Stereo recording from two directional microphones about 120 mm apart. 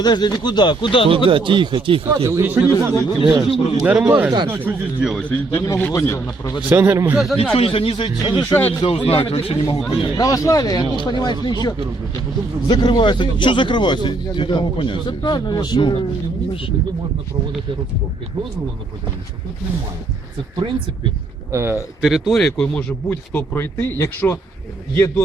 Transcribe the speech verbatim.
Подожди, ты куда? Куда? Куда? Ну, тихо, тихо, тихо. Нет, нормально. Что здесь делать? Я не могу понять. Все нормально. Ничего нельзя не зайти, ничего нельзя узнать, вообще не могу понять. Православие, а тут, понимаете, еще... Закрывается. Что закрывается? Я не могу понять. Це правильно, що можна проводити розкопки. Дозволу на будівництво тут немає. Це, в принципі, територія, якою може будь-хто пройти, якщо є дозвіл.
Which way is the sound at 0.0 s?
35° left (ahead or behind).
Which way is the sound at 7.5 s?
50° left (ahead or behind).